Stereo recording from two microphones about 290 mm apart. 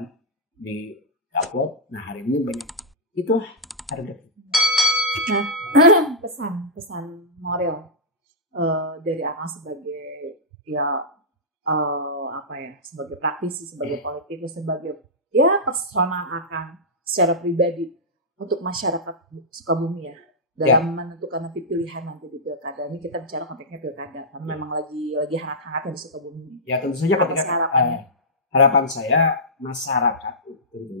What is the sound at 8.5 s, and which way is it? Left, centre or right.
Speech, right.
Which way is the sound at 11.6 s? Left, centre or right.
Right.